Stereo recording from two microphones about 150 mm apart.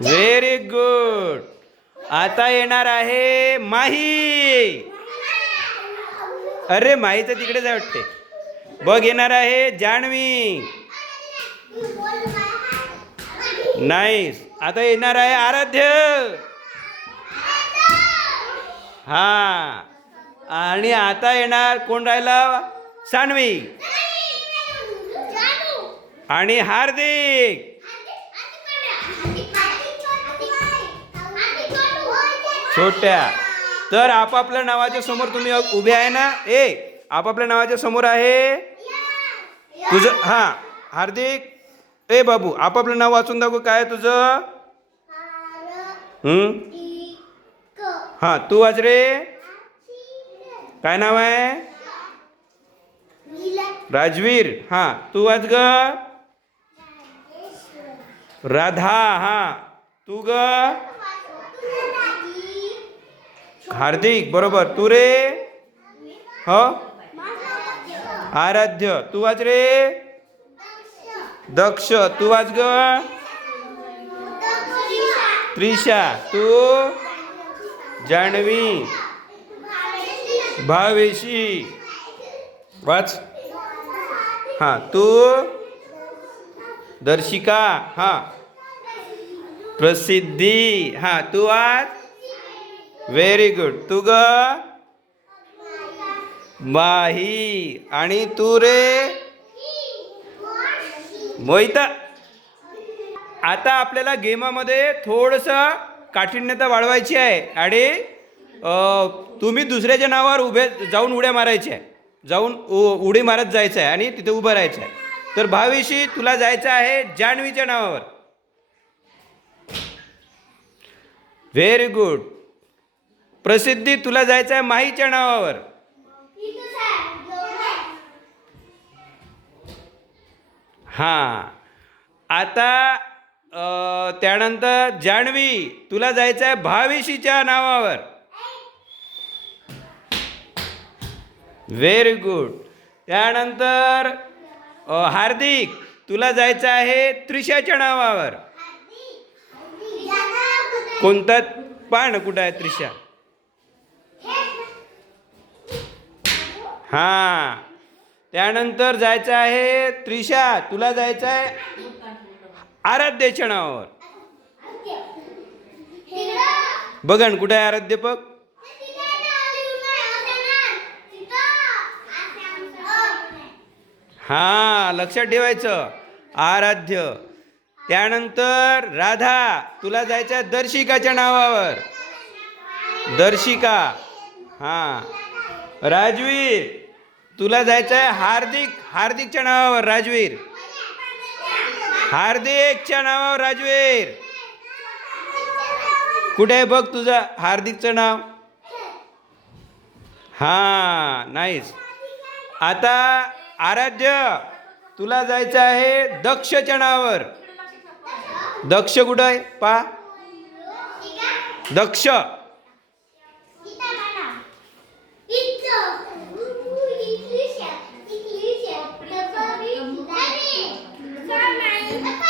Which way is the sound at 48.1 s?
20° left (ahead or behind).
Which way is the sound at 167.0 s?
20° left (ahead or behind).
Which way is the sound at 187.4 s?
25° left (ahead or behind).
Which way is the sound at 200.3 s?
25° left (ahead or behind).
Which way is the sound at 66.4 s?
10° left (ahead or behind).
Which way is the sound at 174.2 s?
15° left (ahead or behind).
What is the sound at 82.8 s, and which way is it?
A man's voice, 35° left (ahead or behind).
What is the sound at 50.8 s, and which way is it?
A man's voice, 15° left (ahead or behind).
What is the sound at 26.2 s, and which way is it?
Speech, 15° left (ahead or behind).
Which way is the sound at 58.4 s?
20° left (ahead or behind).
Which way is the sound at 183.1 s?
20° left (ahead or behind).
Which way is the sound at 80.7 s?
15° left (ahead or behind).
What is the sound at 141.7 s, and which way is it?
Music, 10° left (ahead or behind).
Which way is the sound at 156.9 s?
10° left (ahead or behind).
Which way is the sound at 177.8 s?
15° left (ahead or behind).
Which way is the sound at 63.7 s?
15° left (ahead or behind).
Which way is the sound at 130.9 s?
10° left (ahead or behind).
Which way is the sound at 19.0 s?
5° left (ahead or behind).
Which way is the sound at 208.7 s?
25° left (ahead or behind).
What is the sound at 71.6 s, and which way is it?
Speech, 20° left (ahead or behind).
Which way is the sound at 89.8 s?
10° left (ahead or behind).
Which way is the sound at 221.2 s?
80° left.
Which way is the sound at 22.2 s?
10° left (ahead or behind).